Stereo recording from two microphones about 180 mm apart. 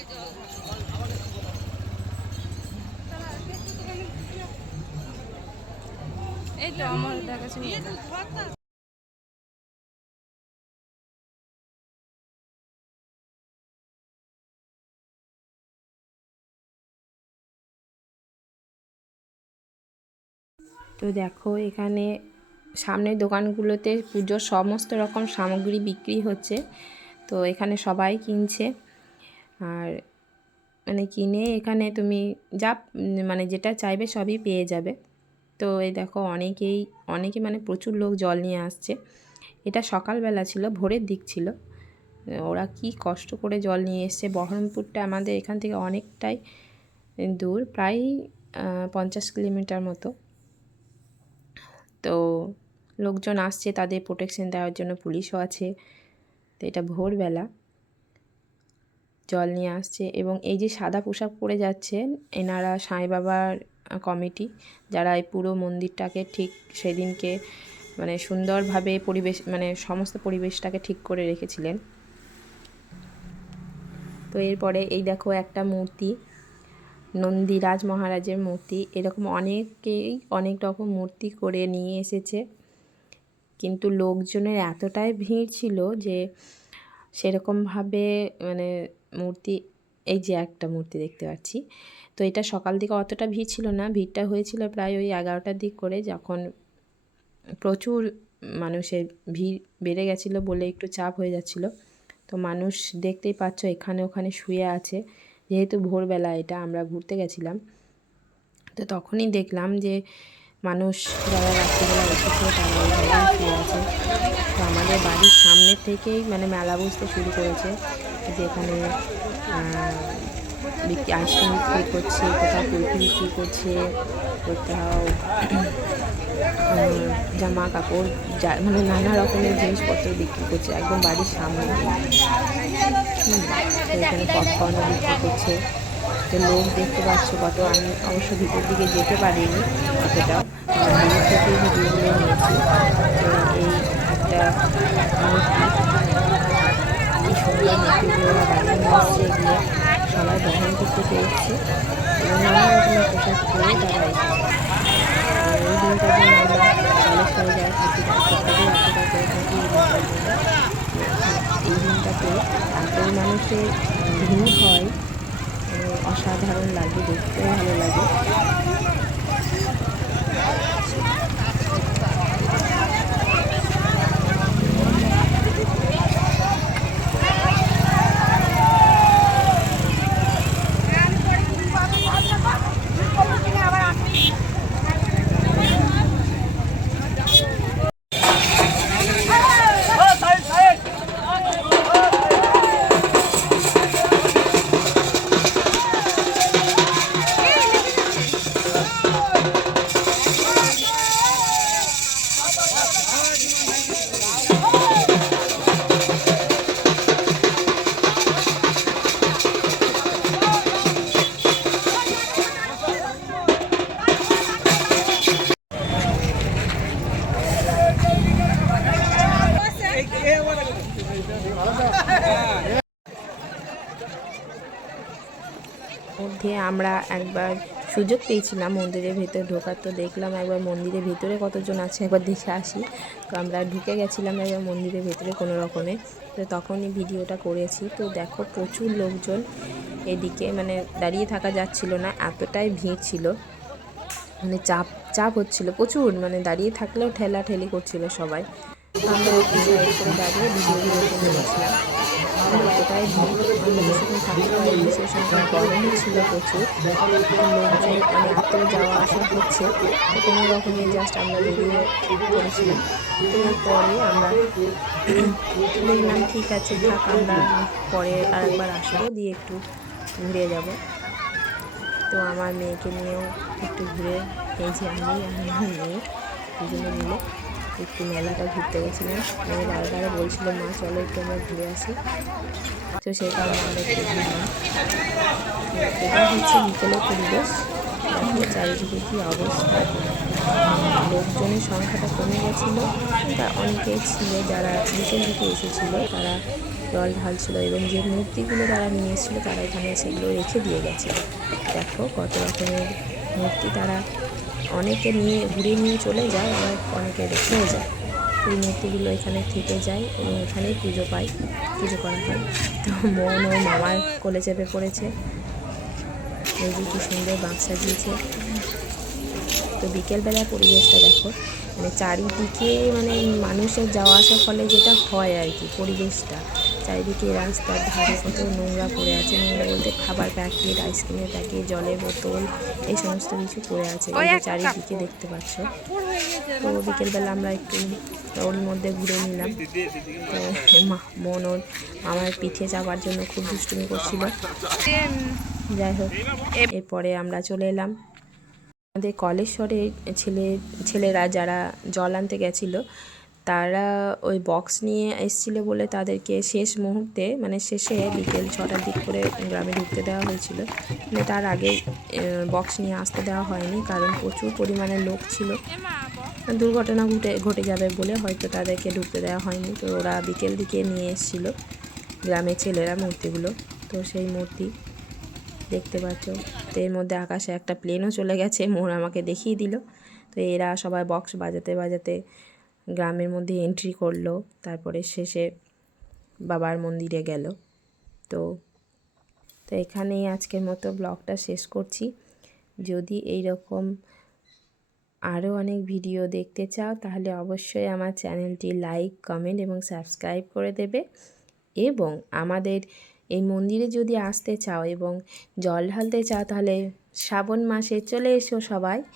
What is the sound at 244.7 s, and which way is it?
Speech, 15° right (ahead or behind).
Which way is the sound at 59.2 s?
Centre (ahead or behind).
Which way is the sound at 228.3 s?
10° right (ahead or behind).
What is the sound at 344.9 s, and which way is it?
Speech, 10° left (ahead or behind).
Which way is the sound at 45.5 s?
Centre (ahead or behind).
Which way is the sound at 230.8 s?
5° right (ahead or behind).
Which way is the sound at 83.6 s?
10° right (ahead or behind).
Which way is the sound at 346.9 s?
5° right (ahead or behind).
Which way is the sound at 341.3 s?
5° right (ahead or behind).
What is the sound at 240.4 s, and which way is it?
Speech, centre (ahead or behind).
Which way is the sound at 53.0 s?
Centre (ahead or behind).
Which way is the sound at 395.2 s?
15° right (ahead or behind).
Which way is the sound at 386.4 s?
10° right (ahead or behind).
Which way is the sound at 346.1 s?
75° left (ahead or behind).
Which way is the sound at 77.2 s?
5° right (ahead or behind).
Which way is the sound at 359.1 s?
10° left (ahead or behind).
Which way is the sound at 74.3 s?
15° right (ahead or behind).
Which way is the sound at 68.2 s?
Centre (ahead or behind).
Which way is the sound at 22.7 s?
10° right (ahead or behind).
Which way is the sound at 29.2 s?
10° right (ahead or behind).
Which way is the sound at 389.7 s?
10° right (ahead or behind).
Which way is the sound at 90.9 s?
5° right (ahead or behind).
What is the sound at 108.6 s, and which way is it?
Speech, centre (ahead or behind).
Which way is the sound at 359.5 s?
5° right (ahead or behind).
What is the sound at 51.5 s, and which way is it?
Whispering, 5° right (ahead or behind).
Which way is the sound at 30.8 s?
10° right (ahead or behind).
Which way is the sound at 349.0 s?
10° right (ahead or behind).